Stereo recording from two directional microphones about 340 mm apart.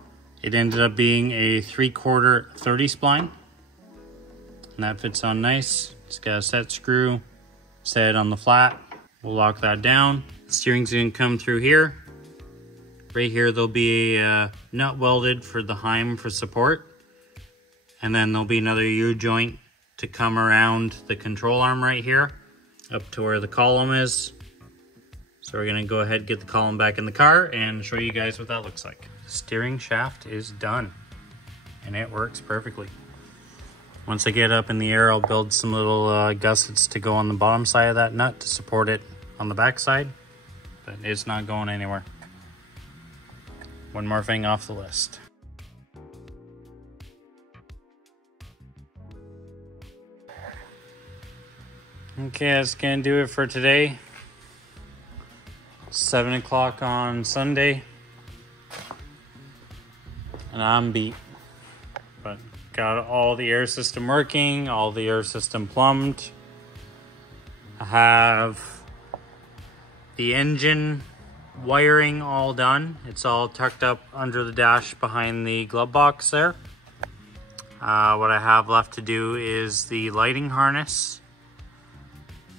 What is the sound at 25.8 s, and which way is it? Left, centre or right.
Speech, left.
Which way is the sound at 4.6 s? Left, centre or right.
Centre.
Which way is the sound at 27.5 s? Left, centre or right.
Centre.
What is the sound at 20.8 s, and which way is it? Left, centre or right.
Speech, centre.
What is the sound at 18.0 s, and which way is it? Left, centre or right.
Speech, centre.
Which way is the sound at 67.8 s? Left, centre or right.
Centre.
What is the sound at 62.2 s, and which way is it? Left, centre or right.
Speech, centre.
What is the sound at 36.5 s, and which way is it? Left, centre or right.
Speech, centre.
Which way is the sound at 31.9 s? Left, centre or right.
Centre.